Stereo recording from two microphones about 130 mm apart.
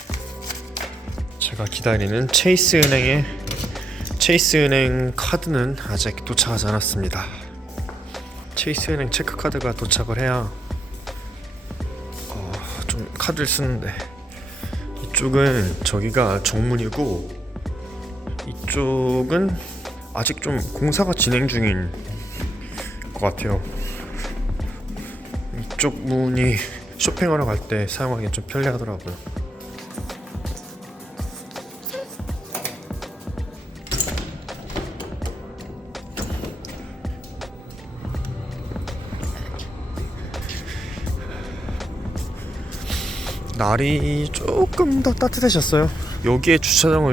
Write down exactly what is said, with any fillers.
제가 기다리는 체이스은행의 체이스은행 카드는 아직 도착하지 않았습니다. 체이스은행 체크카드가 도착을 해야 어, 좀 카드를 쓰는데, 이쪽은 저기가 정문이고 이쪽은 아직 좀 공사가 진행 중인 것 같아요. 이쪽 문이 쇼핑하러 갈 때 사용하기엔 좀 편리하더라고요. 날이 조금 더 따뜻해졌어요. 여기에 주차장을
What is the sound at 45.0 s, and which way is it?
Speech, 30° left (ahead or behind).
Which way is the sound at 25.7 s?
Centre (ahead or behind).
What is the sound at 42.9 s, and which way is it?
Music, 5° left (ahead or behind).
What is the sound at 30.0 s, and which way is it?
Music, centre (ahead or behind).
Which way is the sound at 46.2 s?
5° right (ahead or behind).